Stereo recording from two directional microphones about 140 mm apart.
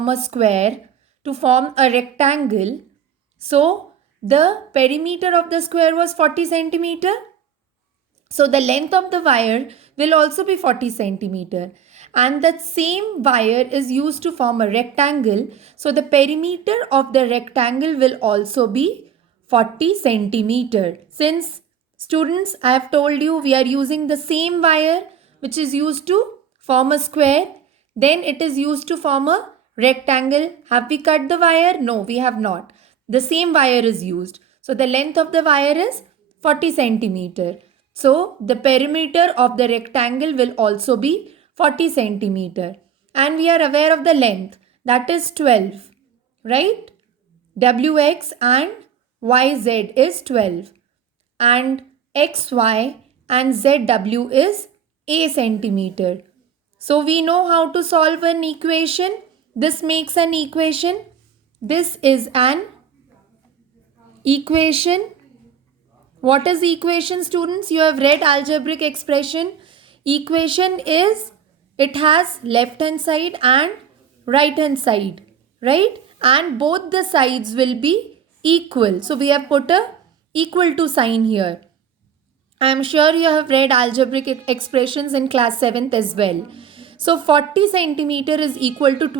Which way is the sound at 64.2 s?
45° right (ahead or behind).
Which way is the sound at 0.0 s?
45° right (ahead or behind).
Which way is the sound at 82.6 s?
40° right (ahead or behind).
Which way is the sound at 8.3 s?
50° right (ahead or behind).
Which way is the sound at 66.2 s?
40° right (ahead or behind).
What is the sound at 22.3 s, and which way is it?
A woman's voice, 40° right (ahead or behind).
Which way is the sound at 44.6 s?
45° right (ahead or behind).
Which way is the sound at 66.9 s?
40° right (ahead or behind).